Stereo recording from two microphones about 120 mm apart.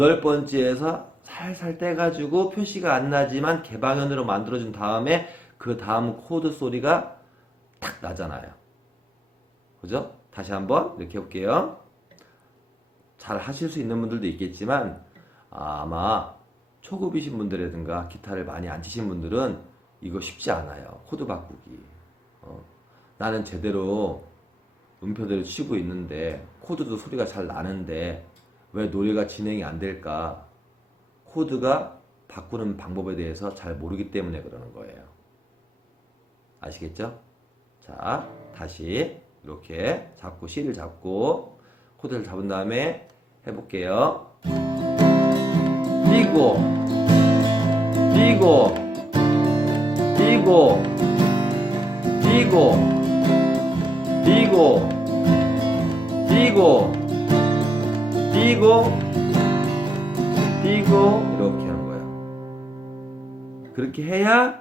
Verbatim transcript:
여덟 번째에서 살살 떼가지고 표시가 안 나지만 개방현으로 만들어준 다음에 그 다음 코드 소리가 탁 나잖아요. 그죠? 다시 한번 이렇게 해볼게요. 잘 하실 수 있는 분들도 있겠지만 아마 초급이신 분들이라든가 기타를 많이 안 치신 분들은 이거 쉽지 않아요. 코드 바꾸기. 어, 나는 제대로 음표대로 치고 있는데 코드도 소리가 잘 나는데 왜 노래가 진행이 안 될까? 코드가 바꾸는 방법에 대해서 잘 모르기 때문에 그러는 거예요. 아시겠죠? 자, 다시 이렇게 잡고 C를 잡고 코드를 잡은 다음에 해볼게요. 띄고 띄고 띄고 띄고 띄고 띄고 띄고 띄고 이렇게 하는 거예요. 그렇게 해야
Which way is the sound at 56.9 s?
40° right (ahead or behind).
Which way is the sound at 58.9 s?
40° right (ahead or behind).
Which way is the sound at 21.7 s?
15° right (ahead or behind).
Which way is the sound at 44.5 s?
40° right (ahead or behind).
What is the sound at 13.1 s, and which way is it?
Speech, 15° right (ahead or behind).